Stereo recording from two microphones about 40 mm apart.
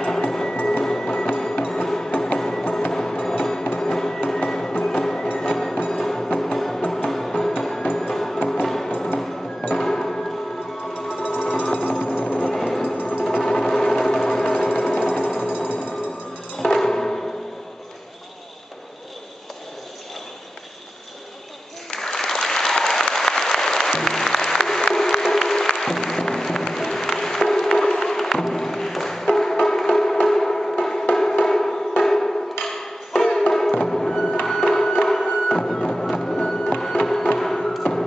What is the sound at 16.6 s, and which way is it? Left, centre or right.
Music, centre.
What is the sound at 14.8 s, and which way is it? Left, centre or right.
Sewing machine, centre.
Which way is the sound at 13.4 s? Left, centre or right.
Centre.